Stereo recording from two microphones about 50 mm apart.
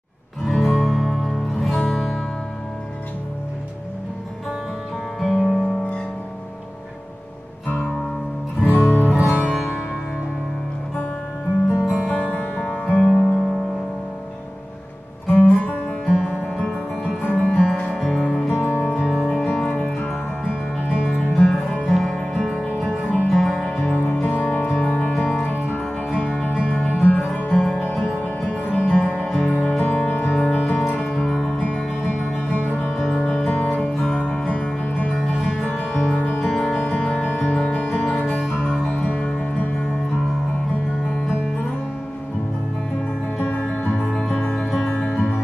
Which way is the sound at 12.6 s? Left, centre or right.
Centre.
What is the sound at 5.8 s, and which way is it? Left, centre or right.
Music, centre.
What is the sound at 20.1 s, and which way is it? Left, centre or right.
Music, centre.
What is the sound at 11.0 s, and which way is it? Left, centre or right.
Music, left.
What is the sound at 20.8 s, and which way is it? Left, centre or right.
Music, centre.